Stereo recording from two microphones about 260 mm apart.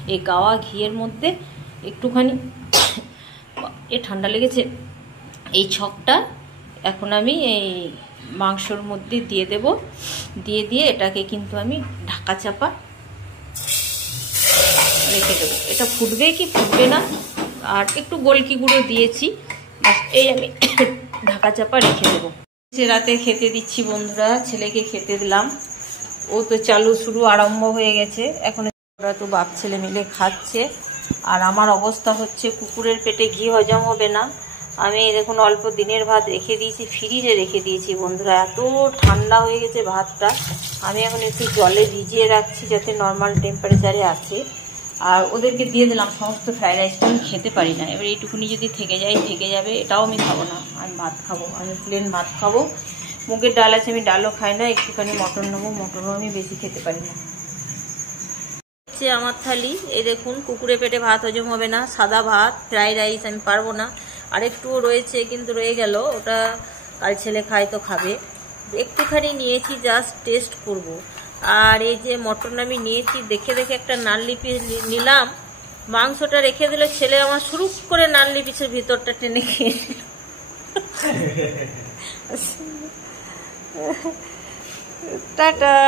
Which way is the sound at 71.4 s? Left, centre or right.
Centre.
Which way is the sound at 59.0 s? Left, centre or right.
Centre.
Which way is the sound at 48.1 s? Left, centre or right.
Centre.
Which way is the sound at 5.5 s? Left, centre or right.
Centre.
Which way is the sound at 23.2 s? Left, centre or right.
Centre.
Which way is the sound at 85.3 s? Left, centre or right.
Centre.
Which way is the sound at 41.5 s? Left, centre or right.
Centre.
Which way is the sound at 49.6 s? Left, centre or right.
Centre.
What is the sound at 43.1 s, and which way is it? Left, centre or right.
Speech, centre.